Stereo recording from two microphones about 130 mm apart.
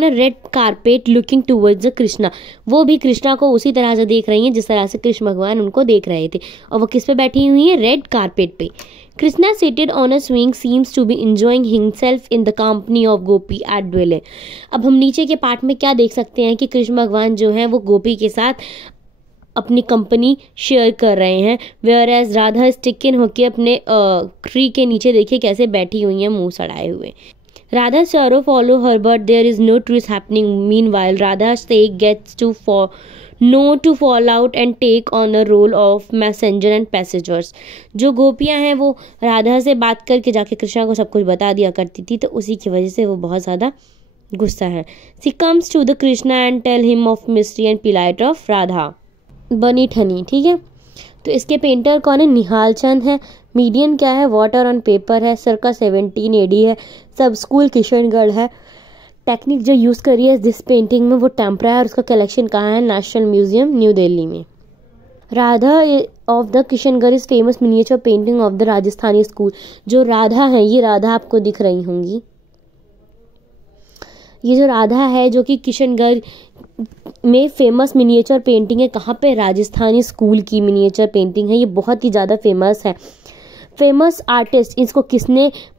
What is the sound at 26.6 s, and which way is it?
Speech, 50° right (ahead or behind).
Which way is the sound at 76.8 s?
25° right (ahead or behind).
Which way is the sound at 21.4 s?
50° right (ahead or behind).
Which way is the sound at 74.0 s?
30° right (ahead or behind).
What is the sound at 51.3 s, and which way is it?
A woman's voice, 50° right (ahead or behind).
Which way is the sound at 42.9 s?
50° right (ahead or behind).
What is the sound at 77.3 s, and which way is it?
A woman's voice, 35° right (ahead or behind).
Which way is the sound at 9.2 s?
40° right (ahead or behind).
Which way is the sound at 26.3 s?
30° right (ahead or behind).